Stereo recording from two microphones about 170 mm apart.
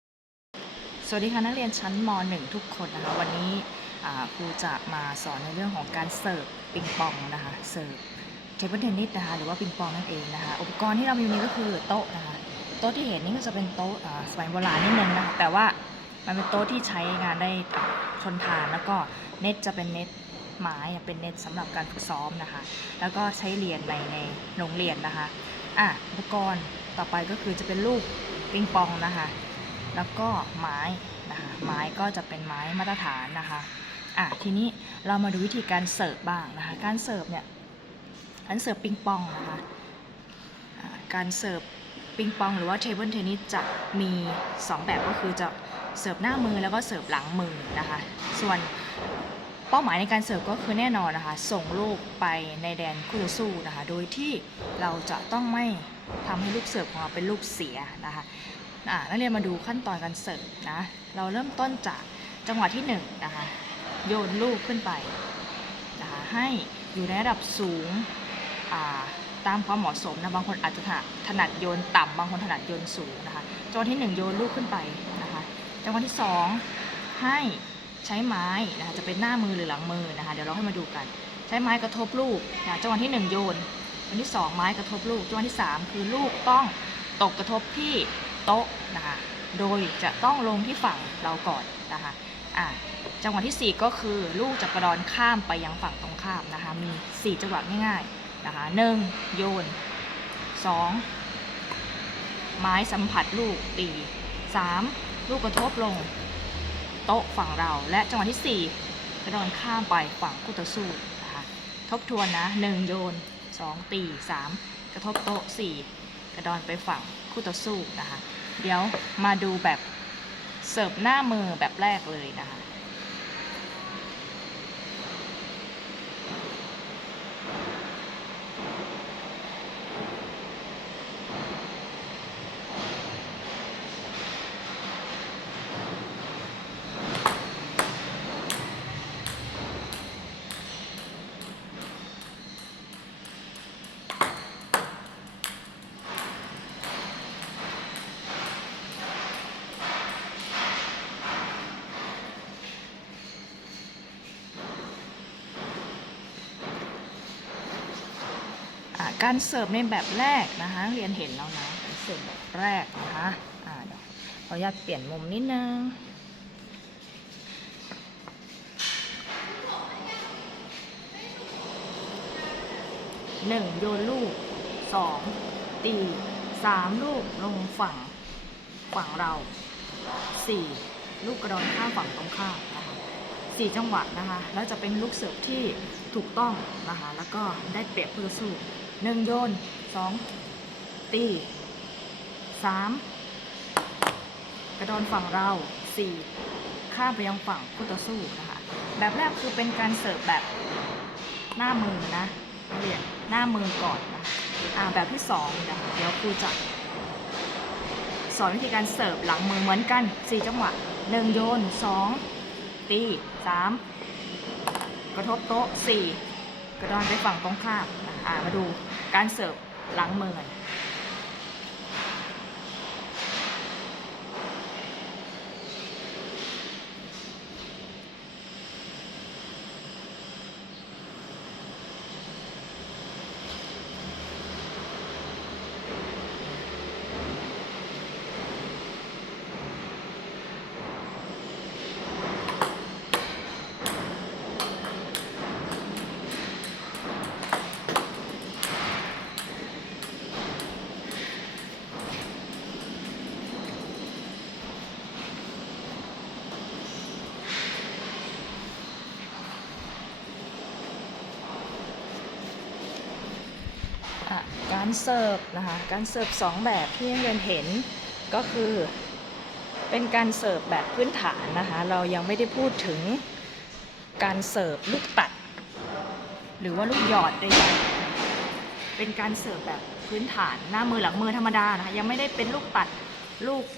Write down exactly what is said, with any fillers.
สวัสดีค่ะนักเรียนชั้นม.หนึ่ง ทุกคนนะคะวันนี้ครูจะมาสอนในเรื่องของการเสิร์ฟปิงปองนะคะเสิร์ฟเทเบิลเทนนิสนะคะหรือว่าปิงปองนั่นเองนะคะอุปกรณ์ที่เรามีนี้ก็คือโต๊ะนะคะโต๊ะที่เห็นนี่ก็จะเป็นโต๊ะสมัยโบราณนิดนึงนะคะแต่ว่ามันเป็นโต๊ะที่ใช้งานได้ทนทานแล้วก็เน็ตจะเป็นเน็ตไม้เป็นเน็ตสำหรับการฝึกซ้อมนะคะแล้วก็ใช้เรียนในในโรงเรียนนะคะอ่ะอุปกรณ์ต่อไปก็คือจะเป็นลูกปิงปองนะคะแล้วก็ไม้นะคะไม้ก็จะเป็นไม้มาตรฐานนะคะอ่ะทีนี้เรามาดูวิธีการเสิร์ฟบ้างนะคะการเสิร์ฟเนี่ยการเสิร์ฟปิงปองนะคะการเสิร์ฟปิงปองหรือว่าเทเบิลเทนนิสจะมีสองแบบก็คือจะเสิร์ฟหน้ามือแล้วก็เสิร์ฟหลังมือนะคะส่วนเป้าหมายในการเสิร์ฟก็คือแน่นอนนะคะส่งลูกไปในแดนคู่ต่อสู้นะคะโดยที่เราจะต้องไม่ทำให้ลูกเสิร์ฟของเราเป็นลูกเสียนะคะนักเรียนมาดูขั้นตอนการเสิร์ฟนะเราเริ่มต้นจากจังหวะที่หนึ่งนะคะโยนลูกขึ้นไปนะคะให้อยู่ในระดับสูงตามความเหมาะสมนะบางคนอาจจะถนัดโยนต่ำบางคนถนัดโยนสูงนะคะจังหวะที่หนึ่งโยนลูกขึ้นไปนะคะจังหวะที่สองให้ใช้ไม้นะคะจะเป็นหน้ามือหรือหลังมือนะคะเดี๋ยวเราให้มาดูกันใช้ไม้กระทบลูกนะจังหวะที่หนึ่งโยนจังหวะที่สองไม้กระทบลูกจังหวะที่สามคือลูกต้องตกกระทบที่โต๊ะนะคะโดยจะต้องลงที่ฝั่งเราก่อนนะคะอ่ะจังหวะที่สี่ก็คือลูกจะกระดอนข้ามไปยังฝั่งตรงข้ามนะคะมีสี่จังหวะง่ายๆนะคะหนึ่งโยนสองไม้สัมผัสลูกตีสามลูกกระทบลงโต๊ะฝั่งเราและจังหวะที่สี่กระดอนข้ามไปฝั่งคู่ต่อสู้นะคะทบทวนนะหนึ่งโยนสองตีสามกระทบโต๊ะสี่กระดอนไปฝั่งคู่ต่อสู้นะคะเดี๋ยวมาดูแบบเสิร์ฟหน้ามือแบบแรกเลยนะคะการเสิร์ฟในแบบแรกนะคะเรียนเห็นแล้วนะเสิร์ฟแบบแรกนะคะอ่าเดี๋ยวขออนุญาตเปลี่ยนมุมนิดนึงหนึ่งโยนลูกสองตีสามลูกลงฝั่งฝั่งเราสี่ลูกกระดอนข้ามฝั่งตรงข้ามนะคะสี่จังหวะนะคะแล้วจะเป็นลูกเสิร์ฟที่ถูกต้องนะคะแล้วก็ได้เปรียบคู่ต่อสู้หนึ่งโยนสองตีสามกระดอนฝั่งเราสี่ข้ามไปยังฝั่งคู่ต่อสู้นะคะแบบแรกคือเป็นการเสิร์ฟแบบหน้ามือนะเรียนหน้ามือก่อนนะอ่าแบบที่สองนะคะเดี๋ยวครูจะสอนวิธีการเสิร์ฟหลังมือเหมือนกันสี่จังหวะหนึ่งโยนสองตีสามกระทบโต๊ะสี่กระดอนไปฝั่งตรงข้ามอ่ามาดูการเสิร์ฟหลังมือการเสิร์ฟนะคะการเสิร์ฟสองแบบที่นักเรียนเห็นก็คือเป็นการเสิร์ฟแบบพื้นฐานนะคะเรายังไม่ได้พูดถึงการเสิร์ฟลูกตัดหรือว่าลูกหยอดใดๆเป็นการเสิร์ฟแบบพื้นฐานหน้ามือหลังมือธรรมดานะคะยังไม่ได้เป็นลูกตัดลูก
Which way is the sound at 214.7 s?
10° left (ahead or behind).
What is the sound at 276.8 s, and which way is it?
Speech, 10° left (ahead or behind).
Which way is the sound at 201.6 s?
10° left (ahead or behind).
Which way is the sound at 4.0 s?
15° right (ahead or behind).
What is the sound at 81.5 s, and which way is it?
Speech, 5° right (ahead or behind).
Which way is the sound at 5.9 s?
10° right (ahead or behind).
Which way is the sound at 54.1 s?
Centre (ahead or behind).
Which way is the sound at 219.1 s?
10° left (ahead or behind).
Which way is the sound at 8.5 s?
15° right (ahead or behind).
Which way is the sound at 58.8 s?
Centre (ahead or behind).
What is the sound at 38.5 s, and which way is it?
A woman's voice, 10° right (ahead or behind).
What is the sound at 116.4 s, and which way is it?
Speech, centre (ahead or behind).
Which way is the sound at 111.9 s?
Centre (ahead or behind).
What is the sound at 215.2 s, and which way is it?
Speech, 10° left (ahead or behind).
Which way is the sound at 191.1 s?
15° left (ahead or behind).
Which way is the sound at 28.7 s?
10° right (ahead or behind).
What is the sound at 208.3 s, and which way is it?
Speech, 10° left (ahead or behind).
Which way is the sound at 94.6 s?
5° right (ahead or behind).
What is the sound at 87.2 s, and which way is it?
Speech, 5° right (ahead or behind).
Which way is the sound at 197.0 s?
10° left (ahead or behind).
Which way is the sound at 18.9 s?
10° right (ahead or behind).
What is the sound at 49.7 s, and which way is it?
A woman's voice, centre (ahead or behind).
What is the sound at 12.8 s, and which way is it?
Speech, 25° right (ahead or behind).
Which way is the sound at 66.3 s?
5° right (ahead or behind).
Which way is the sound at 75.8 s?
10° right (ahead or behind).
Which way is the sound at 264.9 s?
20° left (ahead or behind).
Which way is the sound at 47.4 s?
Centre (ahead or behind).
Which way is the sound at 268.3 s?
5° left (ahead or behind).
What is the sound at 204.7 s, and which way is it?
Speech, 15° left (ahead or behind).